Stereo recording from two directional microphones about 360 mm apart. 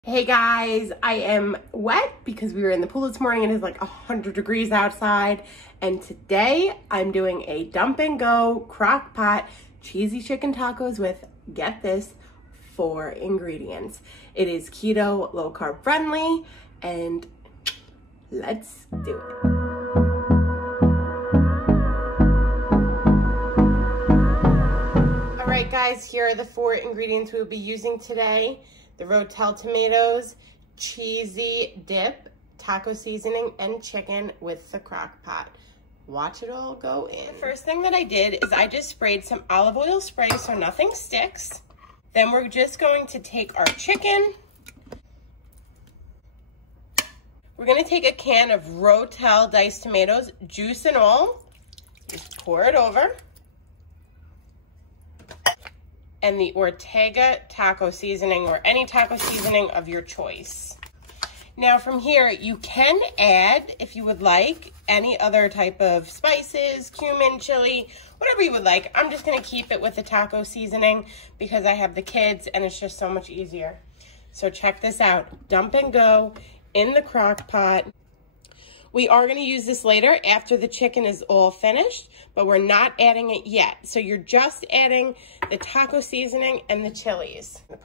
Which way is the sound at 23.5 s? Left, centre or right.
Centre.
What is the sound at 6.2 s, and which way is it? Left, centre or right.
A woman's voice, centre.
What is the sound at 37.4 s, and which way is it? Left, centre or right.
A woman's voice, centre.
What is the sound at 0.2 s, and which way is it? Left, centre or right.
A woman's voice, centre.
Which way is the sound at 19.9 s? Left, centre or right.
Centre.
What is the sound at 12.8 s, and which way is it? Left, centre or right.
A woman's voice, centre.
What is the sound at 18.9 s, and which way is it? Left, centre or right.
A woman's voice, centre.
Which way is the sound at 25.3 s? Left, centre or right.
Centre.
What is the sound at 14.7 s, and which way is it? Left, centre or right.
A woman's voice, centre.